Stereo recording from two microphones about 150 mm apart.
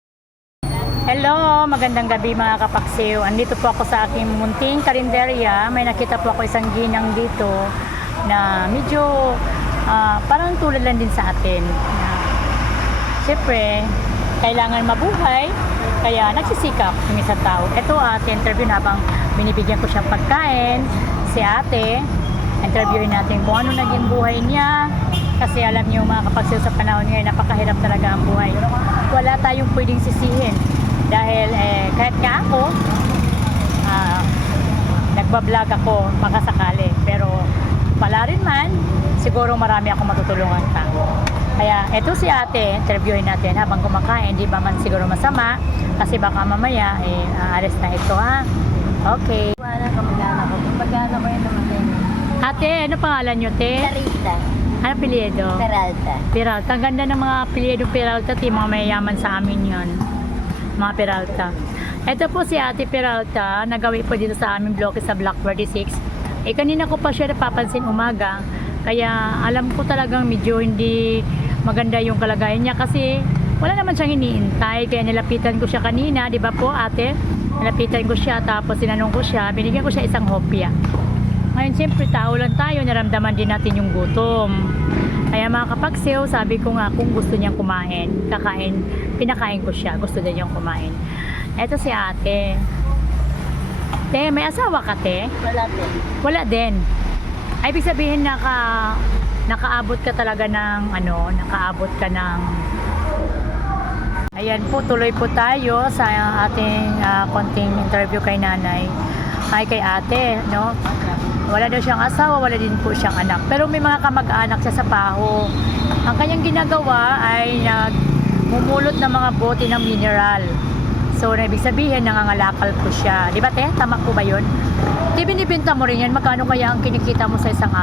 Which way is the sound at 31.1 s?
25° right (ahead or behind).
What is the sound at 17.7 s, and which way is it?
Speech, 20° right (ahead or behind).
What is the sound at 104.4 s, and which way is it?
Speech, 20° right (ahead or behind).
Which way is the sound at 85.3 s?
10° right (ahead or behind).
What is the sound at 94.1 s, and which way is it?
Speech, 10° right (ahead or behind).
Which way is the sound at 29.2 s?
20° right (ahead or behind).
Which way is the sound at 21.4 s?
20° right (ahead or behind).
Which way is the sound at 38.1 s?
25° right (ahead or behind).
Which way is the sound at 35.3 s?
20° right (ahead or behind).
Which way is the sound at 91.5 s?
10° right (ahead or behind).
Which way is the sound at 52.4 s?
Centre (ahead or behind).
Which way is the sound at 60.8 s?
10° right (ahead or behind).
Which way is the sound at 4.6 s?
20° right (ahead or behind).